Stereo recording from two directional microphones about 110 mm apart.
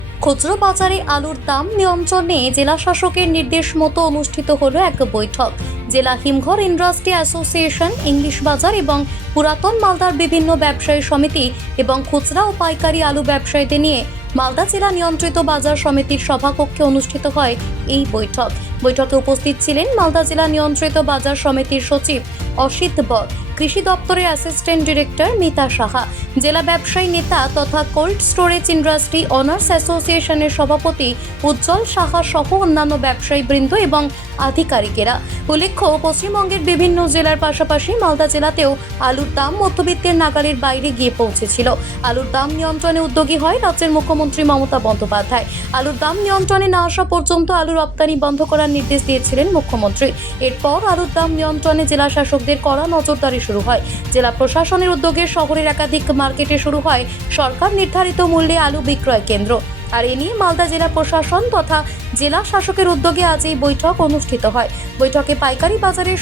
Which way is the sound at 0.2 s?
5° right (ahead or behind).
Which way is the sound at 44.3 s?
15° right (ahead or behind).